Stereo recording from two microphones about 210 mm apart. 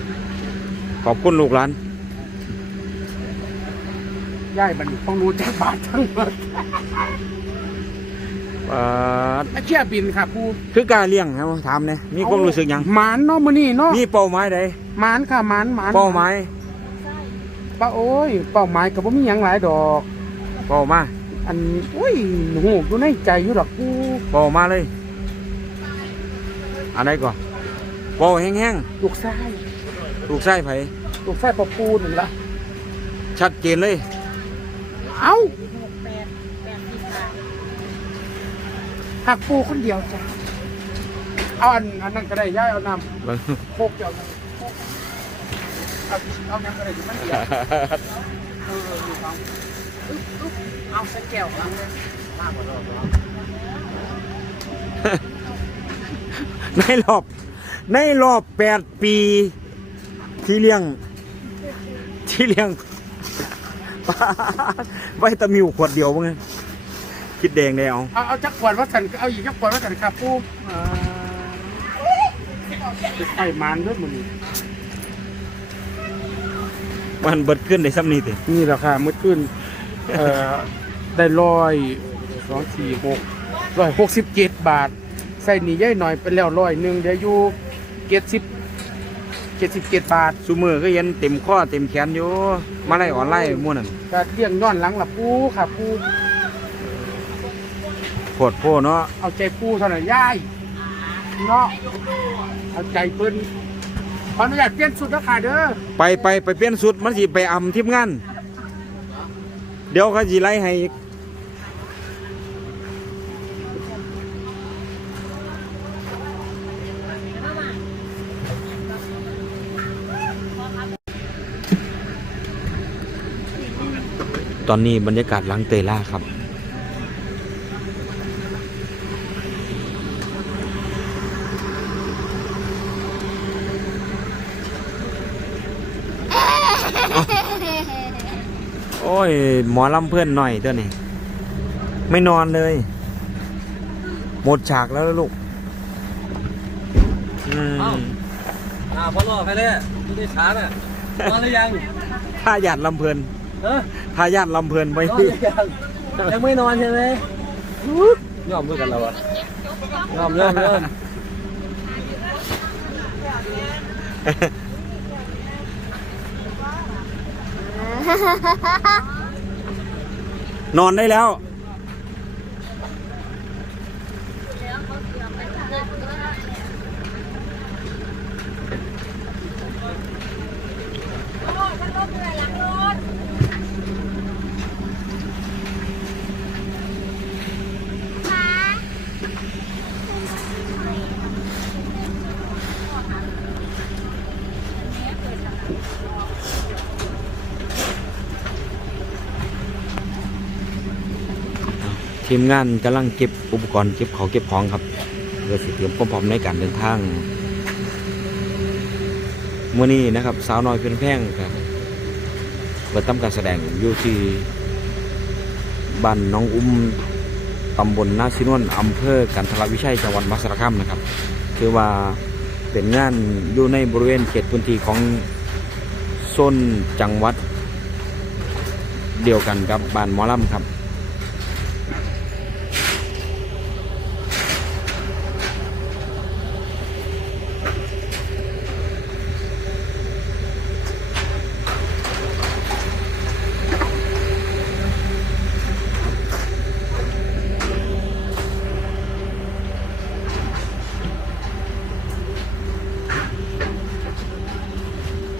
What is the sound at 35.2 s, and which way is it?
Speech, 10° left (ahead or behind).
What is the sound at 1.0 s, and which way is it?
Speech, 5° left (ahead or behind).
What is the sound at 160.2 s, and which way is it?
Speech, 15° right (ahead or behind).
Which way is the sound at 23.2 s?
10° left (ahead or behind).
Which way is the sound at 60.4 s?
15° left (ahead or behind).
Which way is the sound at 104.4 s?
Centre (ahead or behind).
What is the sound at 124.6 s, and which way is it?
A man's voice, centre (ahead or behind).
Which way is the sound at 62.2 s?
10° left (ahead or behind).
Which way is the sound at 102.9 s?
Centre (ahead or behind).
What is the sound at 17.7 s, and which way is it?
Speech, 5° left (ahead or behind).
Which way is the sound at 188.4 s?
40° right (ahead or behind).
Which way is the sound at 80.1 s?
Centre (ahead or behind).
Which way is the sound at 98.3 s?
Centre (ahead or behind).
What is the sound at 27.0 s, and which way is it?
Speech, 5° right (ahead or behind).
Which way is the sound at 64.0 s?
15° left (ahead or behind).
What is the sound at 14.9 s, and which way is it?
Speech, 5° left (ahead or behind).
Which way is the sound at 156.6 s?
10° right (ahead or behind).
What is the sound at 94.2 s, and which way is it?
Speech, 10° left (ahead or behind).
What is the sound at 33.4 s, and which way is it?
Speech, centre (ahead or behind).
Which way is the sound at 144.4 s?
15° left (ahead or behind).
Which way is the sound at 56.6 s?
5° left (ahead or behind).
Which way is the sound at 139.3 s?
10° left (ahead or behind).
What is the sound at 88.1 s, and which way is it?
Speech, 10° right (ahead or behind).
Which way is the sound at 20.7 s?
10° right (ahead or behind).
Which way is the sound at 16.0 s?
10° right (ahead or behind).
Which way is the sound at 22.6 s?
10° left (ahead or behind).